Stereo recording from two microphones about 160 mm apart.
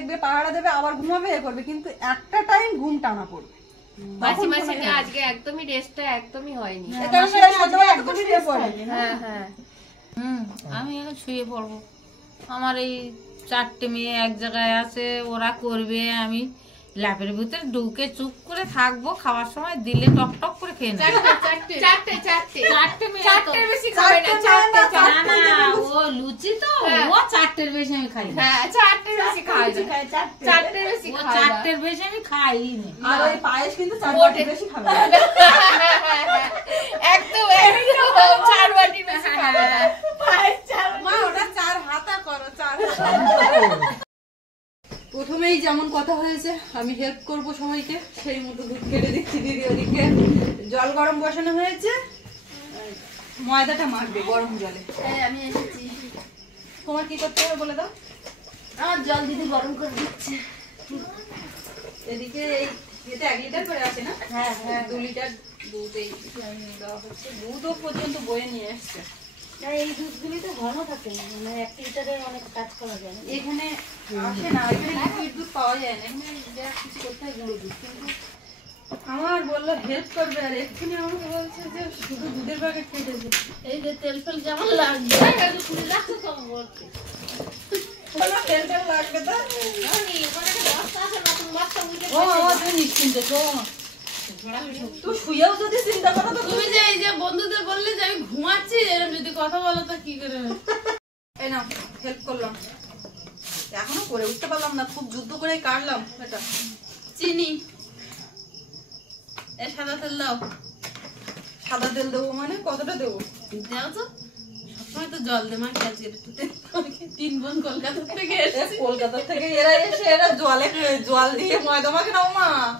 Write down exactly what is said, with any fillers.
দেখবে পাহারা দেবে আবার ঘুমাবে এ করবে, কিন্তু একটা টাইম ঘুম টানা পড়বে। মাসি মাসি আজকে একদমই রেস্টটা একদমই হয়নি, এটা একদমই রেস্ট হয়নি। হ্যাঁ হ্যাঁ হুম আমি এখন শুয়ে পড়বো। আমার এই চারটে মেয়ে এক জায়গায় আছে, ওরা করবে, আমি ল্যাপের ভিতরে ঢুকে চুপ করে থাকবো, খাওয়ার সময় দিলে টক টক করে খেয়ে নেবো। চারটে চারটে চারটে মেয়ে চারটের বেশি খাবে না, চারটে না ও লুচি তো ও চারটের বেশি আমি খাই না। হ্যাঁ চারটের বেশি খাই না, চারটের বেশি খাই না, চারটের বেশি আমি খাই না। আর ওই পায়েস কিন্তু চারটের বেশি খাবে না, একদম একদম চার বাটি বেশি খাবে না। পায়েস চার মা ওটা চার হাতা করো, চার প্রথমেই যেমন কথা হয়েছে আমি হেল্প করব সবাইকে, সেই মতো দুধ কেটে দিচ্ছি। দিদি ওদিকে জল গরম বসানো হয়েছে, ময়দাটা মাখবে গরম জলে। আমি এসেছি, তোমার কি করতে হবে বলে দাও। আর জল দিদি গরম করে দিচ্ছে। এদিকে এই এটা এক লিটার করে আছে না? হ্যাঁ হ্যাঁ দু লিটার দুধ এই দেওয়া হচ্ছে। দুধও পর্যন্ত বয়ে নিয়ে আসছে। এই দুধগুলি তো ঘন থাকে না, মানে এক লিটারে অনেক কাজ করা যায় না। এখানে আসে না, এখানে লিকুইড দুধ পাওয়া যায় না, এখানে যা কিছু করতে হয় গুঁড়ো দুধ। কিন্তু আমার বললো হেল্প করবে, আর এখানে আমাকে বলছে যে শুধু দুধের প্যাকেট কেটেছে। এই যে তেল ফেল যেমন লাগবে খুলে যাচ্ছে তো বলছে তেল তেল লাগবে তো নিশ্চিন্তে তো তুই শুয়েও যদি চিন্তা করো তো। তুমি যে এই যে বন্ধুদের বললে যে আমি ঘুমাচ্ছি, এরকম যদি কথা বলো তো কি করে। এই না হেল্প করলাম, এখনো করে উঠতে পারলাম না, খুব যুদ্ধ করে কাটলাম। এটা চিনি, এ সাদা তেল দাও। সাদা তেল দেবো মানে কতটা দেবো দাও তো, সবসময় তো জল দে মাকে। আজকে একটু তিন বোন কলকাতা থেকে এসে, কলকাতা থেকে এরা এসে এরা জলে জল দিয়ে ময়দা মাখে নাও মা।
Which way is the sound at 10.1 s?
5° left (ahead or behind).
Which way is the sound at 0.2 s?
10° right (ahead or behind).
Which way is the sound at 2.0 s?
10° right (ahead or behind).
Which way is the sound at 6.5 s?
25° right (ahead or behind).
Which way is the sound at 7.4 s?
15° left (ahead or behind).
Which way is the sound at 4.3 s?
Centre (ahead or behind).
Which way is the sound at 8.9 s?
15° right (ahead or behind).